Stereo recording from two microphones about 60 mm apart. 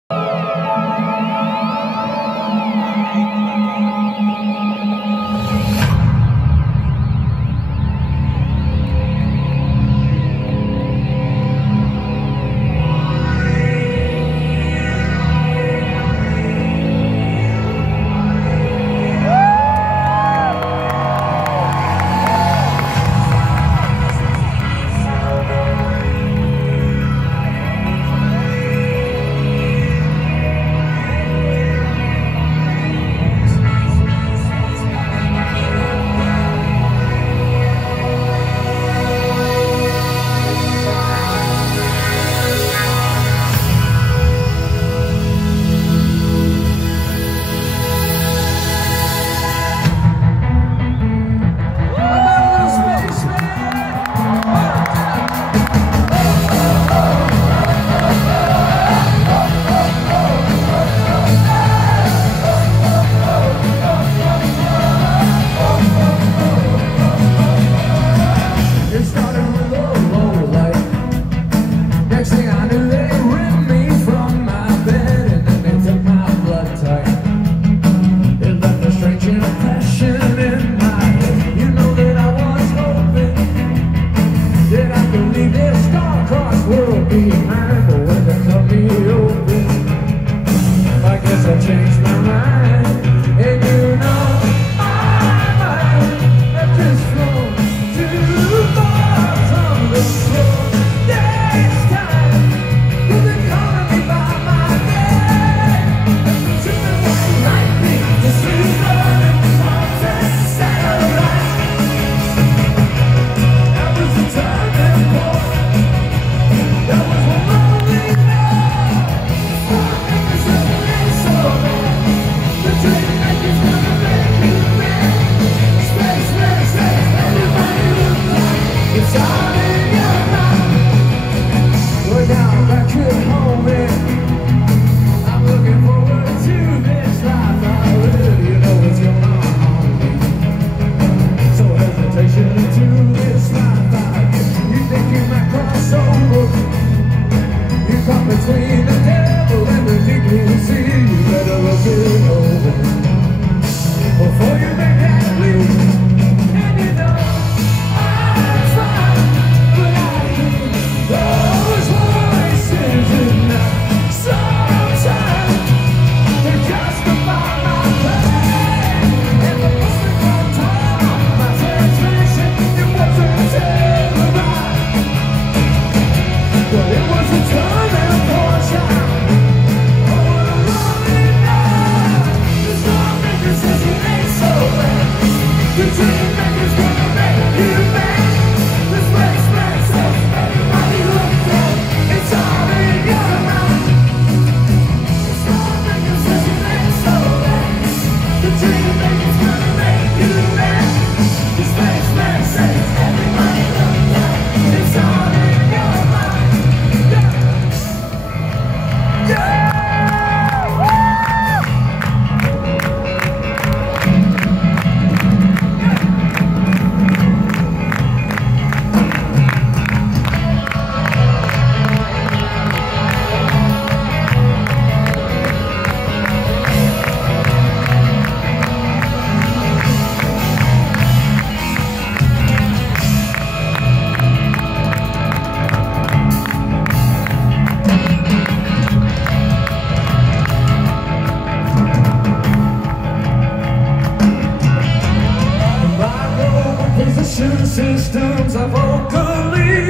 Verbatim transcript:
Systems of vocally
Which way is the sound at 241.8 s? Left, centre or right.
Centre.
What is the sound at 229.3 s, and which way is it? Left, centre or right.
Music, centre.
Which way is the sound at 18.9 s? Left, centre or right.
Centre.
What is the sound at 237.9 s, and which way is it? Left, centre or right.
Music, centre.